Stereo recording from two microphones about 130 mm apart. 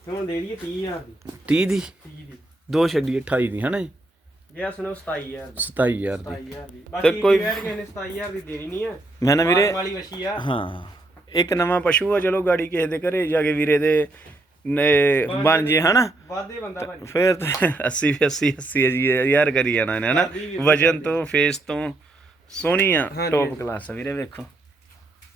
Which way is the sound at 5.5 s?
15° right (ahead or behind).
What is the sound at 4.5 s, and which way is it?
Speech, 10° left (ahead or behind).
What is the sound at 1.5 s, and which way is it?
Speech, 5° right (ahead or behind).